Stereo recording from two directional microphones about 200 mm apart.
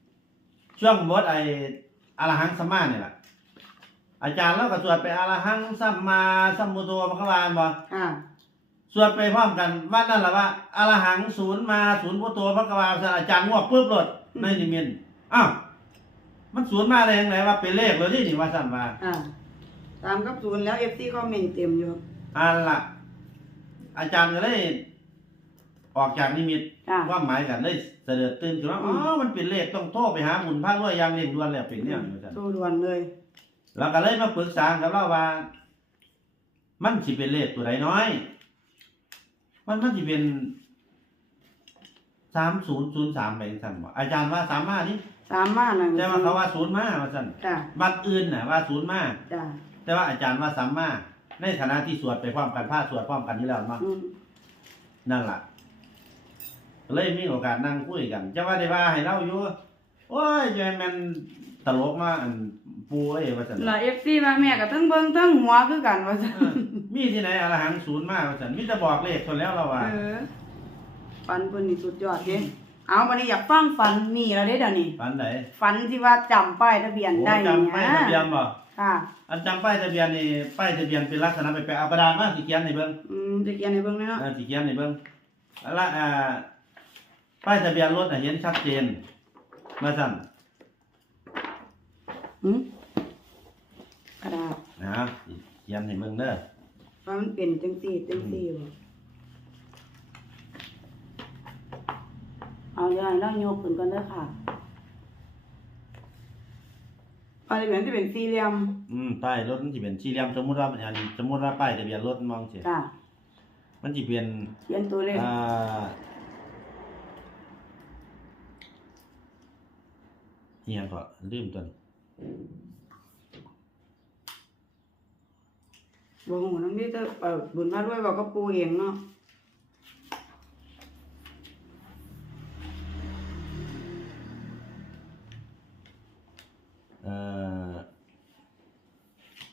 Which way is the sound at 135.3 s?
35° left (ahead or behind).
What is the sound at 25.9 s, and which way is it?
A man's voice, 10° left (ahead or behind).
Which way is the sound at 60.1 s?
10° left (ahead or behind).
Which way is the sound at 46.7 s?
5° left (ahead or behind).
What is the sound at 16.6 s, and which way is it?
A man's voice, 10° left (ahead or behind).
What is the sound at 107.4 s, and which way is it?
Speech, 10° left (ahead or behind).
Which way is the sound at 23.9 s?
10° left (ahead or behind).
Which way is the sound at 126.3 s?
5° left (ahead or behind).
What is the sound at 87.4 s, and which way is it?
A woman's voice, 10° left (ahead or behind).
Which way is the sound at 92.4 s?
15° right (ahead or behind).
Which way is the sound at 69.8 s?
5° left (ahead or behind).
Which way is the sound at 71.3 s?
5° left (ahead or behind).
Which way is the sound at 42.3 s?
10° left (ahead or behind).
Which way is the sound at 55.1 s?
5° left (ahead or behind).